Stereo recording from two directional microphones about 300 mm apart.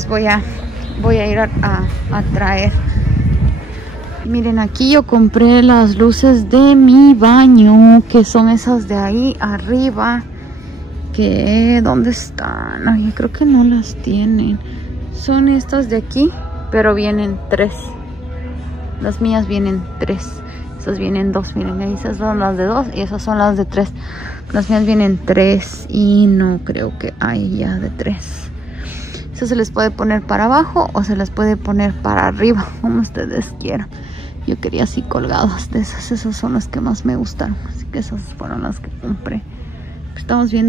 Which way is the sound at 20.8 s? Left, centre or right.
Centre.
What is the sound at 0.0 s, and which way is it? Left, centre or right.
Speech, centre.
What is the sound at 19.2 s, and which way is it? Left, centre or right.
Speech, centre.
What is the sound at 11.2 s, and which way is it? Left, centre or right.
A woman's voice, centre.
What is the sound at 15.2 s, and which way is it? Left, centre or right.
A woman's voice, centre.